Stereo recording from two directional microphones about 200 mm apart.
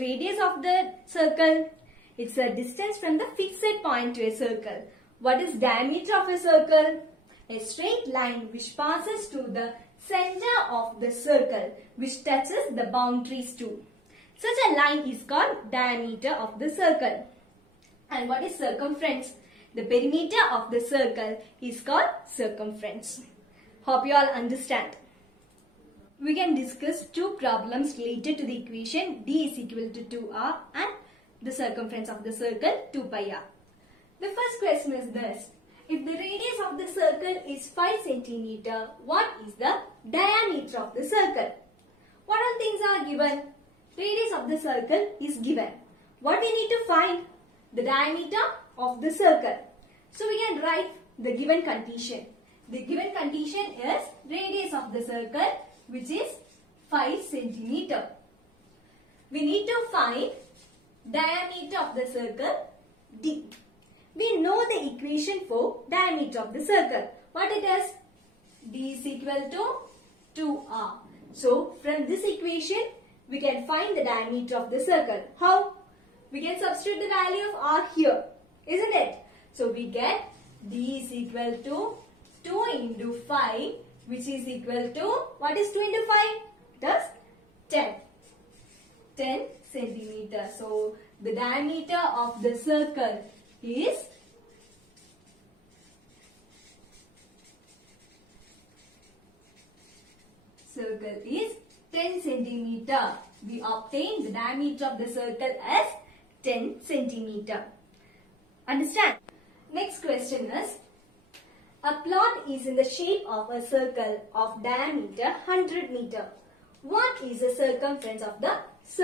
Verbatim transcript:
Radius of the circle, it's a distance from the fixed point to a circle. What is diameter of a circle? A straight line which passes through the center of the circle, which touches the boundaries too. Such a line is called diameter of the circle. And what is circumference? The perimeter of the circle is called circumference. Hope you all understand. We can discuss two problems related to the equation d is equal to two r and the circumference of the circle two pi r. The first question is this. If the radius of the circle is five centimeters, what is the diameter of the circle? What all things are given? Radius of the circle is given. What we need to find? The diameter of the circle. So we can write the given condition. The given condition is radius of the circle, which is five centimeters. We need to find diameter of the circle d. We know the equation for diameter of the circle. What it is? D is equal to two r. So from this equation, we can find the diameter of the circle. How? We can substitute the value of r here, isn't it? So we get d is equal to two into five, which is equal to, what is two into five? That's ten. ten centimeters. So the diameter of the circle is circle is ten centimeters. We obtain the diameter of the circle as ten centimeters. Understand? Next question is, a plot is in the shape of a circle of diameter one hundred meters. What is the circumference of the circle?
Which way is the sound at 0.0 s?
5° left (ahead or behind).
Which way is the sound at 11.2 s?
15° right (ahead or behind).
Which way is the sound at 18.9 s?
Centre (ahead or behind).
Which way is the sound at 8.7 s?
5° right (ahead or behind).